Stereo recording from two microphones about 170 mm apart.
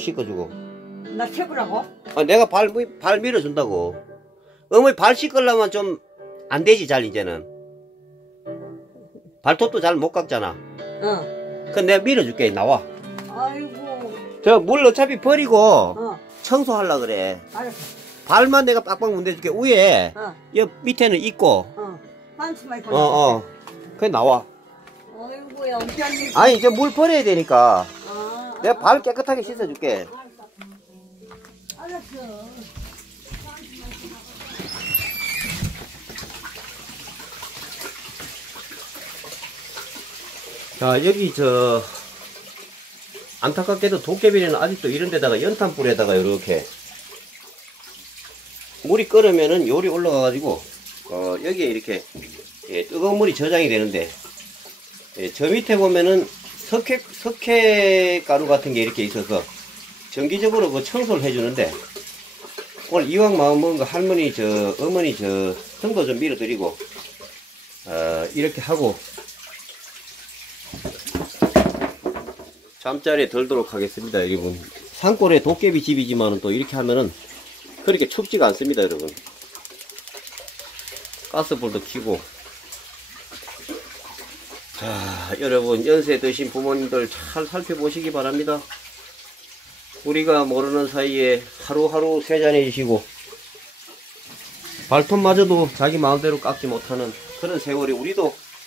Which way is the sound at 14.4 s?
5° right (ahead or behind).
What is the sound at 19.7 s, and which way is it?
Speech, 25° right (ahead or behind).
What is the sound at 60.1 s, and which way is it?
Speech, centre (ahead or behind).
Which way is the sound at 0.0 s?
10° right (ahead or behind).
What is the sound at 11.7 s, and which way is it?
Speech, centre (ahead or behind).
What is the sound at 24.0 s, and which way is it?
Speech, 5° right (ahead or behind).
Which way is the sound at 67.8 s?
10° right (ahead or behind).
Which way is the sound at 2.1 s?
Centre (ahead or behind).